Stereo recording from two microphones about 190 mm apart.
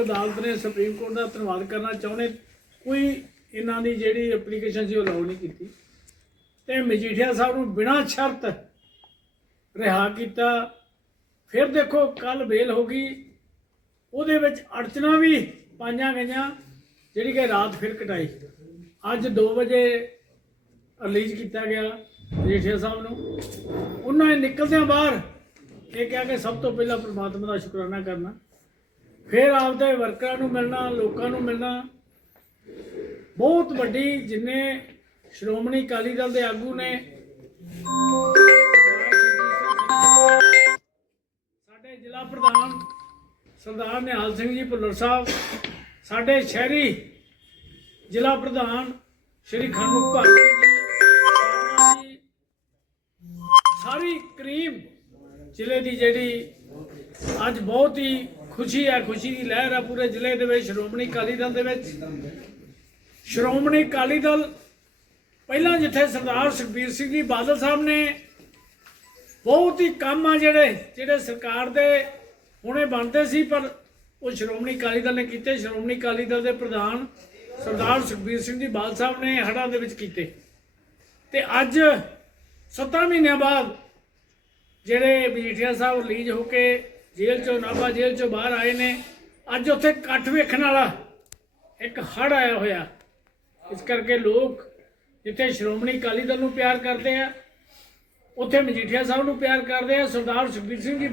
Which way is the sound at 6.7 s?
5° right (ahead or behind).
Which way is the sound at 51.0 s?
50° left (ahead or behind).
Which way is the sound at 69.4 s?
Centre (ahead or behind).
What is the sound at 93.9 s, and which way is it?
A man's voice, 5° right (ahead or behind).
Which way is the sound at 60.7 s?
Centre (ahead or behind).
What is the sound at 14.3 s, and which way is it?
A man's voice, 5° right (ahead or behind).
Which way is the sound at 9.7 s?
5° right (ahead or behind).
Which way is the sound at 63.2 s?
Centre (ahead or behind).